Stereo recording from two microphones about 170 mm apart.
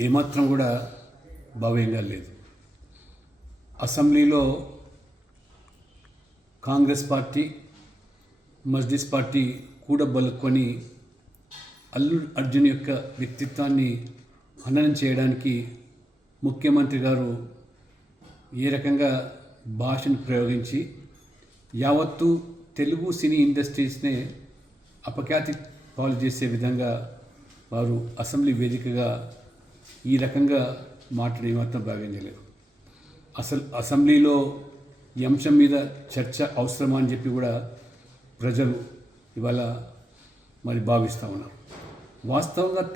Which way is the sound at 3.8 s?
15° right (ahead or behind).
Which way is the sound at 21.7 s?
15° right (ahead or behind).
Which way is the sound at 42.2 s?
15° right (ahead or behind).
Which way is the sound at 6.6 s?
20° right (ahead or behind).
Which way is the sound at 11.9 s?
15° right (ahead or behind).